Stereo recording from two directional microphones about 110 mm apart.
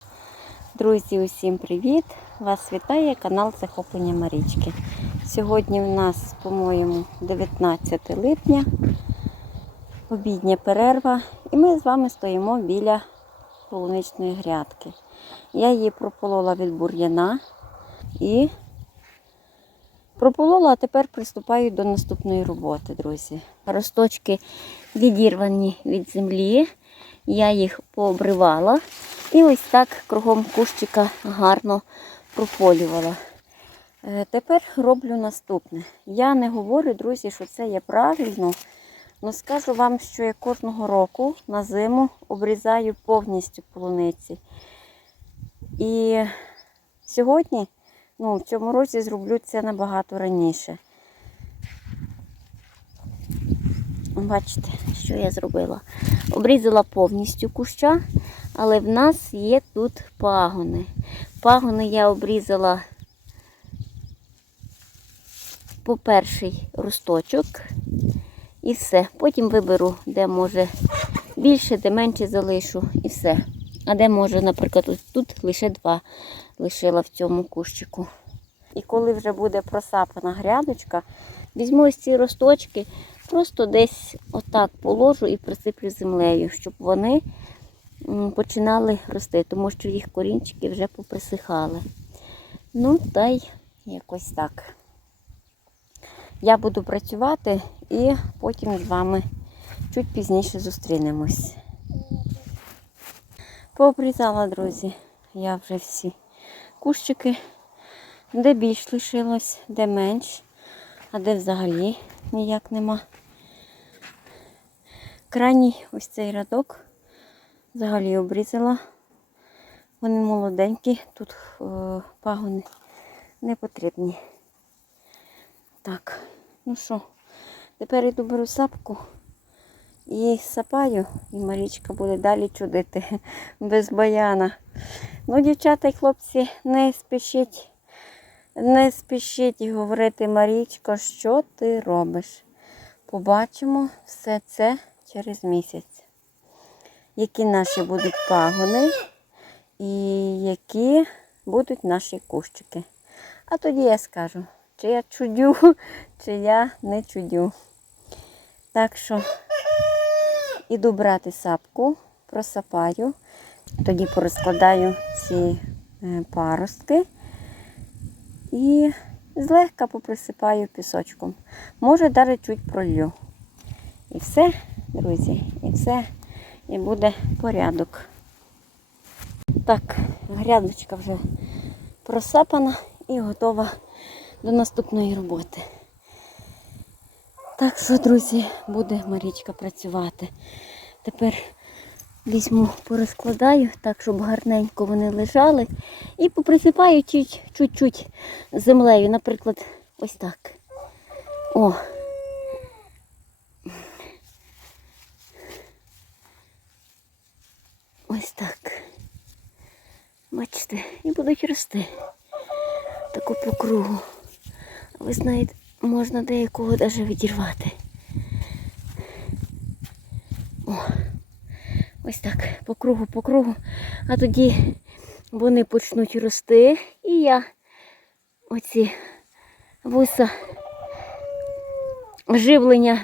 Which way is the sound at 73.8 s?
50° left (ahead or behind).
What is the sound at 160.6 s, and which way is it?
A woman's voice, 40° left (ahead or behind).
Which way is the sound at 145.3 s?
10° left (ahead or behind).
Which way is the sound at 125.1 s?
20° left (ahead or behind).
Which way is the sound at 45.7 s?
15° left (ahead or behind).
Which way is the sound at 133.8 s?
Centre (ahead or behind).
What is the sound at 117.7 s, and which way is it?
Speech, 15° left (ahead or behind).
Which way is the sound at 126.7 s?
40° left (ahead or behind).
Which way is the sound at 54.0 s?
25° left (ahead or behind).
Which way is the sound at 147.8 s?
30° left (ahead or behind).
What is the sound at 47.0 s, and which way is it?
Speech, 20° left (ahead or behind).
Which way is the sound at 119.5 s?
15° left (ahead or behind).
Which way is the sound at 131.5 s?
10° left (ahead or behind).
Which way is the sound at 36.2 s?
15° left (ahead or behind).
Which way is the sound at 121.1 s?
25° left (ahead or behind).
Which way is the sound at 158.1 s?
40° left (ahead or behind).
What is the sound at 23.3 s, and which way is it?
Speech, 30° left (ahead or behind).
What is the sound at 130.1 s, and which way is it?
Speech, 30° left (ahead or behind).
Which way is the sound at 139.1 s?
10° left (ahead or behind).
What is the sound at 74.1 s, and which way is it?
Speech, 65° left (ahead or behind).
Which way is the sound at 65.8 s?
15° left (ahead or behind).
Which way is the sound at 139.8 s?
Centre (ahead or behind).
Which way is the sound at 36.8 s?
25° left (ahead or behind).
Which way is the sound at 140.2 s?
20° left (ahead or behind).